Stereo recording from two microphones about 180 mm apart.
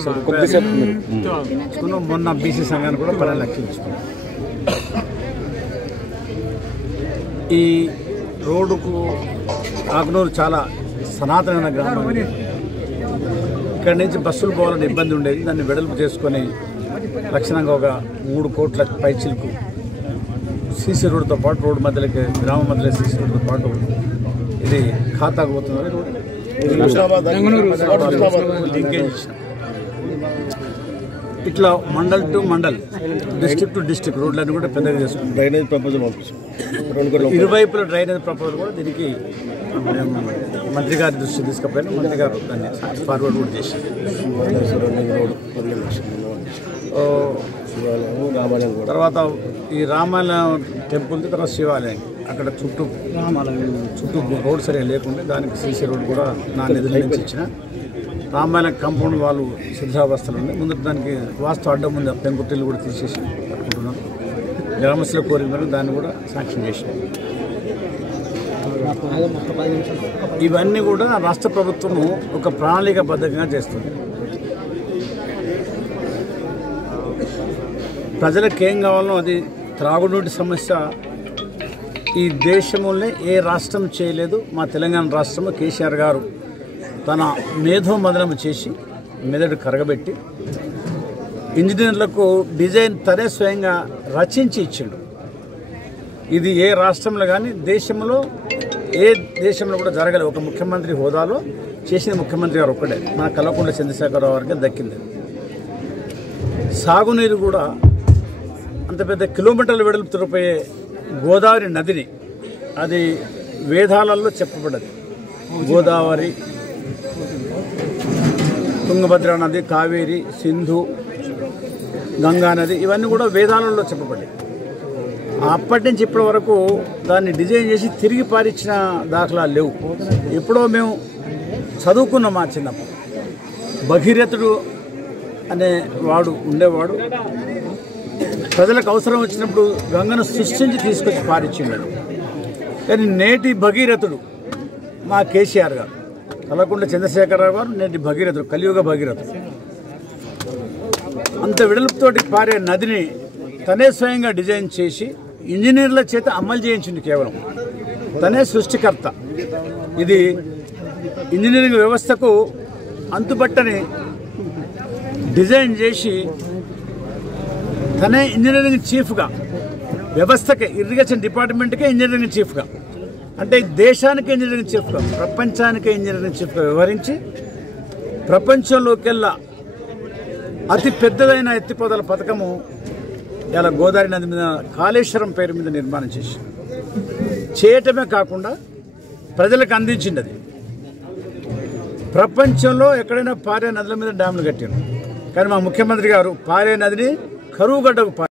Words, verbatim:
మొన్న బీసీ సంఘాన్ని కూడా పన్నెండు లక్షలు ఇచ్చుకున్నాం. ఈ రోడ్డుకు ఆకునూరు చాలా సనాతనమైన గ్రామం. ఇక్కడి నుంచి బస్సులు పోవాలని ఇబ్బంది ఉండేది. దాన్ని వెడల్పు చేసుకొని లక్షణంగా ఒక మూడు కోట్ల పైచిలకు సీసీ రోడ్డుతో పాటు రోడ్డు మధ్యలోకి గ్రామం మధ్యలో సీసీ రోడ్డుతో పాటు ఇది ఖాతాకు పోతున్నది. లింకేజ్ ఇట్లా mandal to mandal, district to district రోడ్లన్నీ కూడా పెద్దగా చేసుకుంటాం. డ్రైనేజ్ ప్రపోజల్ ఇరువైపుల డ్రైనేజ్ ప్రపోజల్ కూడా దీనికి మంత్రి గారి దృష్టి తీసుకుపోయినా మంత్రి గారు దాన్ని ఫార్వర్డ్ కూడా చేశారు. తర్వాత ఈ రామాలయం టెంపుల్ తర్వాత శివాలయం అక్కడ చుట్టూ చుట్టూ రోడ్ సరిగా లేకుండా దానికి సీసీ రోడ్ కూడా నా నిధుల నుంచి ఇచ్చిన. రామాలయం కాంపౌండ్ వాళ్ళు సిద్ధావస్థలు ఉన్నాయి. ముందు దానికి వాస్తు అడ్డం ఉంది, పెంకుటిల్లు కూడా తీసేసి కట్టుకుంటున్నాం. గ్రామస్తుల కోరిక మేరకు దాన్ని కూడా శాంక్షన్ చేసినాం. ఇవన్నీ కూడా రాష్ట్ర ప్రభుత్వము ఒక ప్రణాళికాబద్ధంగా చేస్తుంది. ప్రజలకు ఏం కావాలో అది త్రాగునీటి సమస్య ఈ దేశంలోనే ఏ రాష్ట్రం చేయలేదు. మా తెలంగాణ రాష్ట్రంలో కేసీఆర్ గారు తన మేధో మదనం చేసి మెదడు కరగబెట్టి ఇంజనీర్లకు డిజైన్ తనే స్వయంగా రచించి ఇచ్చాడు. ఇది ఏ రాష్ట్రంలో కానీ దేశంలో ఏ దేశంలో కూడా జరగలేదు. ఒక ముఖ్యమంత్రి హోదాలో చేసిన ముఖ్యమంత్రి గారు ఒక్కడే, మన కల్వకుంట్ల చంద్రశేఖరరావు గారికి దక్కింది. సాగునీరు కూడా అంత పెద్ద కిలోమీటర్ల వెడల్పు తిరిగిపోయే గోదావరి నదిని, అది వేదాలలో చెప్పబడ్డది. గోదావరి, తుంగభద్ర నది, కావేరి, సింధు, గంగా నది ఇవన్నీ కూడా వేదాలలో చెప్పబడ్డాయి. అప్పటి నుంచి ఇప్పటి వరకు దాన్ని డిజైన్ చేసి తిరిగి పారించిన దాఖలాలు లేవు. ఎప్పుడో మేము చదువుకున్నాం మా చిన్నప్పుడు. భగీరథుడు అనే వాడు ఉండేవాడు. ప్రజలకు అవసరం వచ్చినప్పుడు గంగను సృష్టించి తీసుకొచ్చి పారించాడు. కానీ నేటి భగీరథుడు మా కేసీఆర్ గారు, కల్వకుంట్ల చంద్రశేఖరరావు గారు నేటి భగీరథుడు, కలియుగ భగీరథుడు. అంత వెడల్పుతోటి పారే నదిని తనే స్వయంగా డిజైన్ చేసి ఇంజనీర్ల చేత అమలు చేయించింది. కేవలం తనే సృష్టికర్త. ఇది ఇంజనీరింగ్ వ్యవస్థకు అంతుబట్టని డిజైన్ చేసి తనే ఇంజనీరింగ్ చీఫ్గా, వ్యవస్థకే, ఇరిగేషన్ డిపార్ట్మెంట్కే ఇంజనీరింగ్ చీఫ్గా, అంటే దేశానికి ఇంజనీరింగ్ చీఫ్గా, ప్రపంచానికి ఇంజనీరింగ్ చీఫ్గా వ్యవహరించి ప్రపంచంలోకెల్లా అతి పెద్దదైన ఎత్తిపోతల పథకము ఇలా గోదావరి నది మీద కాళేశ్వరం పేరు మీద నిర్మాణం చేసి చేయటమే కాకుండా ప్రజలకు అందించింది. అది ప్రపంచంలో ఎక్కడైనా పారే నదుల మీద డ్యాములు కట్టారు. కానీ మా ముఖ్యమంత్రి గారు పారే నదిని కరువు గడ్డకు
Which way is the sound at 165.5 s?
5° right (ahead or behind).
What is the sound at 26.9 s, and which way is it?
A man's voice, 65° left (ahead or behind).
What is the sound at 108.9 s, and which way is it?
A man's voice, centre (ahead or behind).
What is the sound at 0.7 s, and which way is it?
Speech, 65° left (ahead or behind).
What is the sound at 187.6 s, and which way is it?
A man's voice, 10° right (ahead or behind).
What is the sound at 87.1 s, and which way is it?
Speech, 5° right (ahead or behind).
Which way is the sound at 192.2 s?
5° right (ahead or behind).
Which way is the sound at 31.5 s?
Centre (ahead or behind).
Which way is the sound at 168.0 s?
5° right (ahead or behind).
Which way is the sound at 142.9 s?
10° right (ahead or behind).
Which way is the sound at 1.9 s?
5° right (ahead or behind).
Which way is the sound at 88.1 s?
5° right (ahead or behind).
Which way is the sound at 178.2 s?
5° right (ahead or behind).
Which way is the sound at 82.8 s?
Centre (ahead or behind).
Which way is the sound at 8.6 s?
20° right (ahead or behind).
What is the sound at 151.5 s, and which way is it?
A man's voice, 5° right (ahead or behind).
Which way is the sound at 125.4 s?
5° right (ahead or behind).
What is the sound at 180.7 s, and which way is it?
A man's voice, 5° right (ahead or behind).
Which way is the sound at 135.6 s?
5° right (ahead or behind).